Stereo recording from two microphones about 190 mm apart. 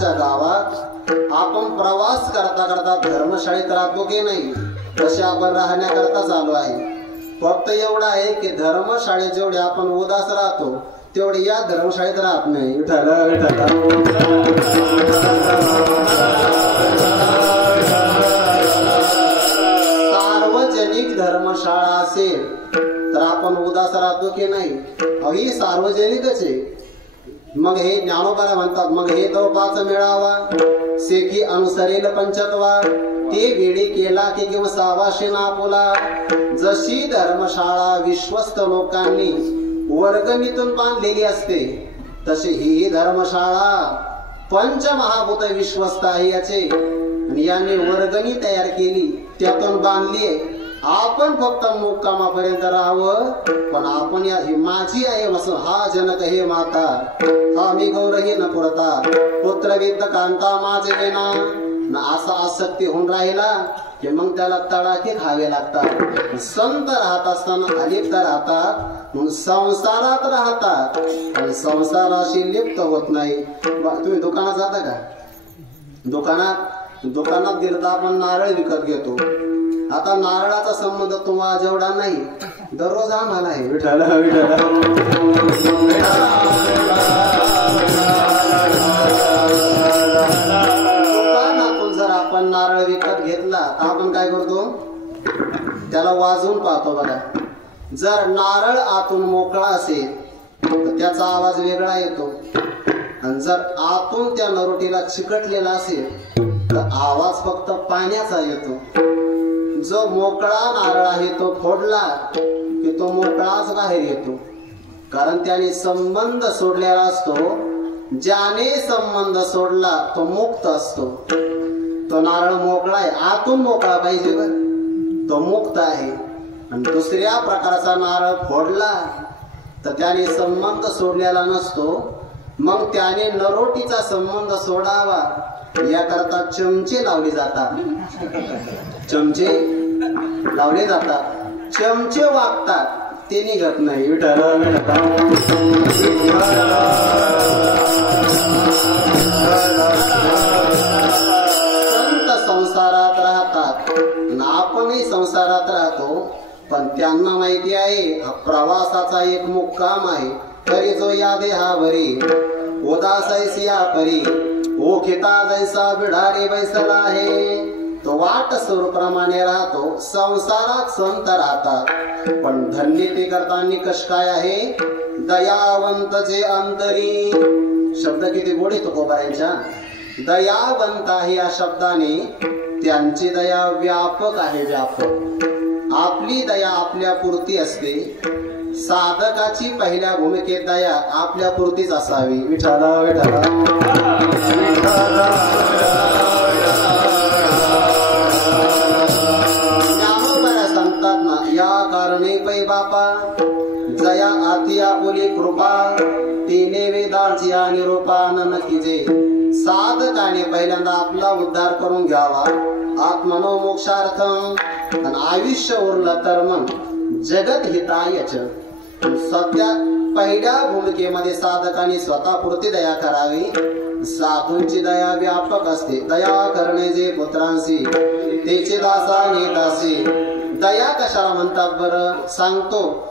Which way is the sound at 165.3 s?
20° right (ahead or behind).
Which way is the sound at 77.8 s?
60° right (ahead or behind).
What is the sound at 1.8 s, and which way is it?
Speech, 60° right (ahead or behind).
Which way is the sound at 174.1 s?
20° right (ahead or behind).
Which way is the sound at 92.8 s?
20° right (ahead or behind).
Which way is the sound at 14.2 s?
20° right (ahead or behind).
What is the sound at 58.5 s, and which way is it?
Speech, 60° right (ahead or behind).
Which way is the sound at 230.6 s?
20° right (ahead or behind).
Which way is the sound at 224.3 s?
20° right (ahead or behind).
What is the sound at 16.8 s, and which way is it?
Music, 20° right (ahead or behind).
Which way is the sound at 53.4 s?
60° right (ahead or behind).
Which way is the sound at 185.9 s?
20° right (ahead or behind).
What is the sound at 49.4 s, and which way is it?
Speech, 60° right (ahead or behind).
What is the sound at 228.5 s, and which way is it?
Speech, 20° right (ahead or behind).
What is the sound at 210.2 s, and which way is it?
Speech, 20° right (ahead or behind).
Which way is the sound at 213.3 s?
20° right (ahead or behind).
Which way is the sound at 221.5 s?
20° right (ahead or behind).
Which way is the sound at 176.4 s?
20° right (ahead or behind).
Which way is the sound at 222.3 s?
60° right (ahead or behind).